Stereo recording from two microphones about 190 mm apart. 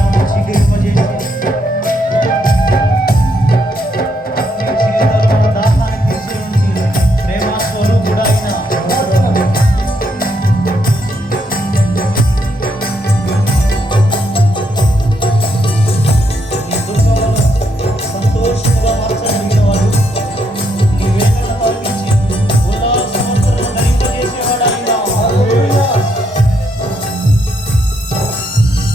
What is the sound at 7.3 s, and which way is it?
Music, 50° left (ahead or behind).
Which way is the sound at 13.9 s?
25° left (ahead or behind).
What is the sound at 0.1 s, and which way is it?
Music, 45° left (ahead or behind).